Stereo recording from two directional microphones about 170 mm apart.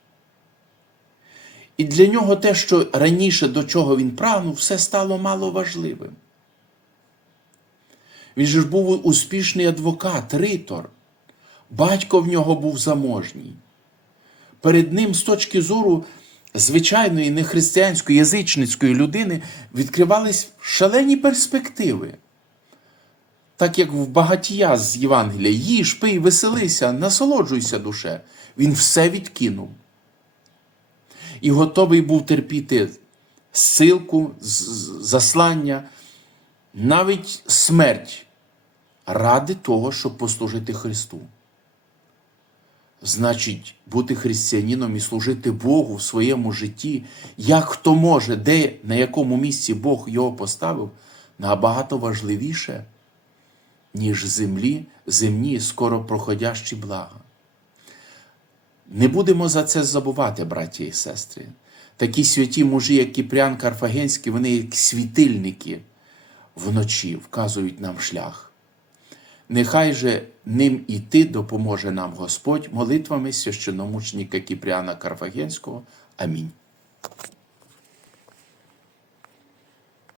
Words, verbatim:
І для нього те, що раніше до чого він прагнув, все стало мало важливим. Він же ж був успішний адвокат, ритор. Батько в нього був заможній. Перед ним з точки зору звичайної нехристиянської, язичницької людини відкривались шалені перспективи. Так як в багатія з Євангелія: їж, пий, веселися, насолоджуйся, душе. Він все відкинув. І готовий був терпіти ссилку, заслання, навіть смерть ради того, щоб послужити Христу. Значить, бути християнином і служити Богу в своєму житті, як хто може, де, на якому місці Бог його поставив, набагато важливіше, ніж землі, земні скоропроходящі блага. Не будемо за це забувати, браті і сестри. Такі святі мужі, як Кіпріан Карфагенський, вони як світильники вночі вказують нам шлях. Нехай же ним іти допоможе нам Господь молитвами священномученика Кіпріана Карфагенського. Амінь.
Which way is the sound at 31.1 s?
25° right (ahead or behind).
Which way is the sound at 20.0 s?
25° right (ahead or behind).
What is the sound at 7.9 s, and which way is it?
A man's voice, 30° right (ahead or behind).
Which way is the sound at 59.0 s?
25° right (ahead or behind).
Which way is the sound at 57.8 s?
25° right (ahead or behind).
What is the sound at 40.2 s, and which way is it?
Speech, 25° right (ahead or behind).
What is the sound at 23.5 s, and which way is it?
Speech, 25° right (ahead or behind).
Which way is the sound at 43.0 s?
25° right (ahead or behind).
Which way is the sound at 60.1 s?
25° right (ahead or behind).